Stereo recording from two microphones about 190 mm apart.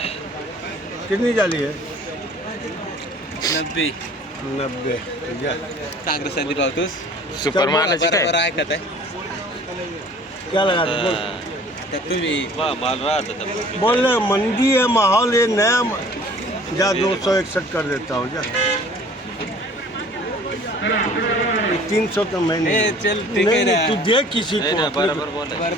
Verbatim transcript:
कितनी जाली है? नब्बे नब्बे कांग्रेस संदीप राउतूस सुपर मालाची काय ऐकत आहे क्या लगा बोल भी माल रहा था बोल रहे मंदी है माहौल ये नया जा दो सौ इकसठ कर देता हूँ जा तीन सौ तो मैं नहीं चल ठीक है तू दे किसी को बराबर बोल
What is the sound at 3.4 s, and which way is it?
Vehicle, 20° left (ahead or behind).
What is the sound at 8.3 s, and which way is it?
Speech, 65° left (ahead or behind).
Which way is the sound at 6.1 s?
55° left (ahead or behind).